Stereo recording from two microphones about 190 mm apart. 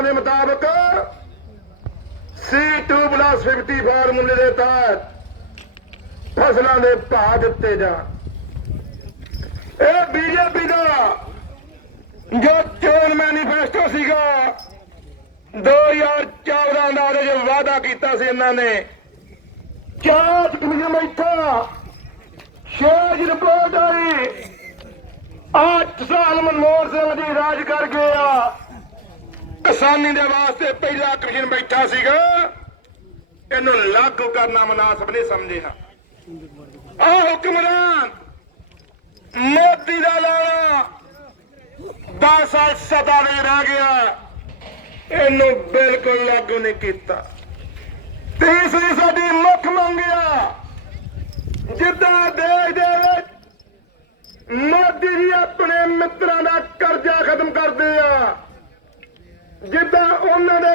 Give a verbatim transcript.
ਦੇ ਮੁਤਾਬਕ ਸੀ two plus fifty ਫਾਰਮੂਲੇ ਦੇ ਤਹਿਤ ਫਸਲਾਂ ਦੇ ਭਾਅ ਦਿੱਤੇ ਜਾਣ। ਇਹ ਬੀਜੇਪੀ ਦਾ ਜੋ ਚੋਣ ਮੈਨੀਫੈਸਟੋ ਸੀਗਾ ਦੋ ਹਜ਼ਾਰ ਚੌਦਾਂ ਦਾ, ਉਹਦੇ ਜੋ ਵਾਅਦਾ ਕੀਤਾ ਸੀ ਇਹਨਾਂ ਨੇ ਚਾਰ ਕਮਿਸ਼ਨ ਬੈਠਾ ਛੇ ਰਿਪੋਰਟ ਆਈ। ਅੱਠ ਸਾਲ ਮਨਮੋਹਨ ਸਿੰਘ ਜੀ ਰਾਜ ਕਰ ਗਿਆ। ਕਿਸਾਨੀ ਦੇ ਵਾਸਤੇ ਪਹਿਲਾ ਕਮਿਸ਼ਨ ਬੈਠਾ ਸੀਗਾ, ਇਹਨੂੰ ਲਾਗੂ ਕਰਨਾ ਮੁਨਾਸਬ ਨਹੀਂ ਸਮਝਿਆ। ਆ ਹੁਕਮਰਾਨ ਮੋਦੀ ਦਾ ਲਾਣਾ दस साल सदा में रह गया, इनू बिल्कुल लागू नहीं किया। तीसरी साडी मुख मंगिया जिदा देश दे मोदी जी अपने मित्रों का कर्जा खत्म कर दिया, जिदा उन्होंने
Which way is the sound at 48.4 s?
85° left.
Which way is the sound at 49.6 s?
90° left.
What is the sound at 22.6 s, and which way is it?
A man's voice, 25° right (ahead or behind).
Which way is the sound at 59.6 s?
75° left (ahead or behind).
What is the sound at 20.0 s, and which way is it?
Speech, 50° left (ahead or behind).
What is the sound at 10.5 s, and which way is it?
A man's voice, 75° left (ahead or behind).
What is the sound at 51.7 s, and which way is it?
A man's voice, 60° left (ahead or behind).